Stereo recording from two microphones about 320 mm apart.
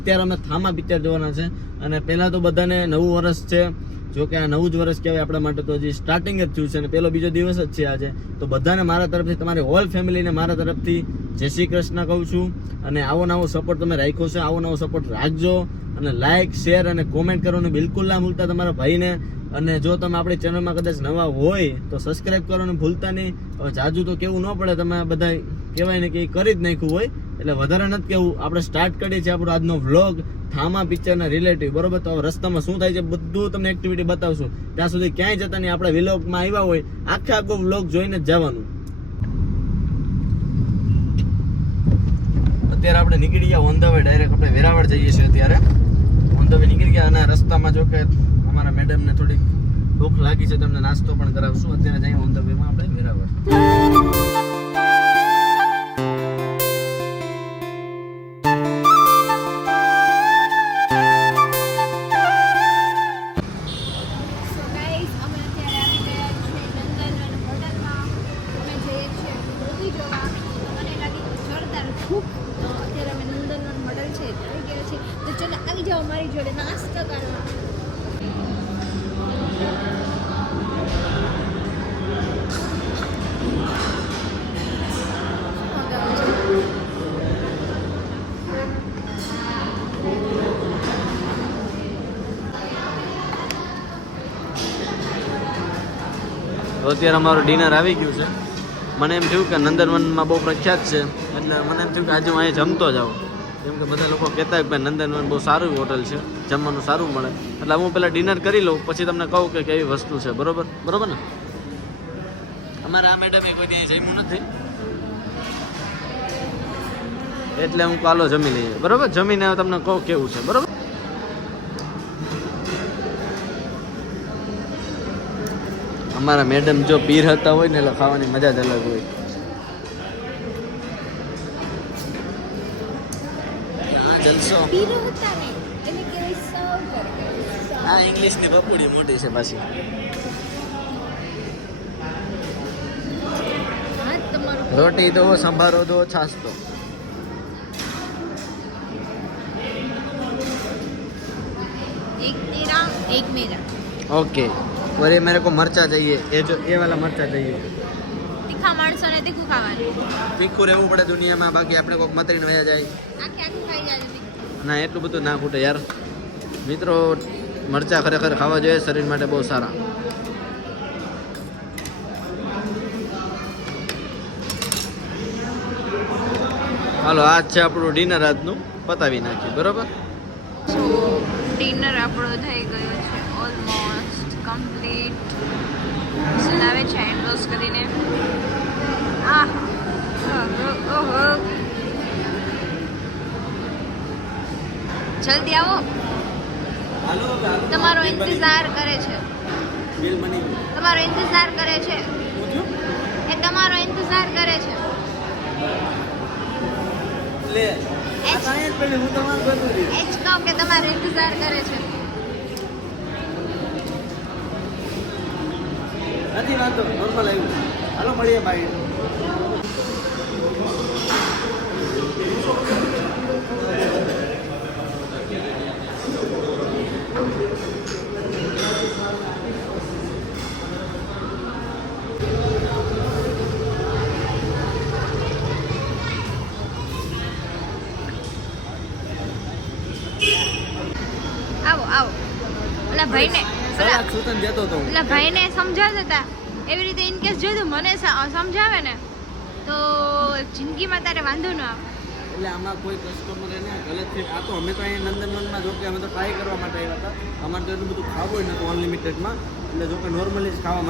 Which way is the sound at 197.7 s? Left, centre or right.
Centre.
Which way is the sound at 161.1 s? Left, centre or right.
Left.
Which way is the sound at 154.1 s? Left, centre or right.
Centre.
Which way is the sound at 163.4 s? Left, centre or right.
Right.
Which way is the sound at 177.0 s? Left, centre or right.
Centre.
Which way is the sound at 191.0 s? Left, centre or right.
Centre.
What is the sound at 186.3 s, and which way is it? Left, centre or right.
Speech, centre.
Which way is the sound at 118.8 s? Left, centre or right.
Centre.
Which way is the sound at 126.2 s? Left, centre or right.
Centre.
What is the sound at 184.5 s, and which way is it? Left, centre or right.
Vehicle, centre.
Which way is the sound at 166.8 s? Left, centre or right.
Centre.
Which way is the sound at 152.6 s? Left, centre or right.
Right.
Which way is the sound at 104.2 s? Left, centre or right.
Centre.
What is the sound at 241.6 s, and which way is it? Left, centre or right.
Vehicle, centre.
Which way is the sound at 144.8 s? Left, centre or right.
Centre.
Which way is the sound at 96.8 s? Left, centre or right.
Centre.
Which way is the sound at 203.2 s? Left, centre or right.
Centre.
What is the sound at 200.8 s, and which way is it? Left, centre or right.
A woman's voice, centre.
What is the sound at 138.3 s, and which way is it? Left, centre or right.
Speech, left.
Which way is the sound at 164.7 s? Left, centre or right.
Centre.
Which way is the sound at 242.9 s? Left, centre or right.
Centre.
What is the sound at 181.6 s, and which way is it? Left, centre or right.
Speech, centre.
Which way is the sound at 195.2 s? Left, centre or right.
Centre.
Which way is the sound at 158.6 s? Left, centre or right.
Right.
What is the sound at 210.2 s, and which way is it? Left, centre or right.
Speech, centre.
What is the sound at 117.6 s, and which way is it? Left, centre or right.
A man's voice, centre.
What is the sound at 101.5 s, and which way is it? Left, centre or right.
A man's voice, centre.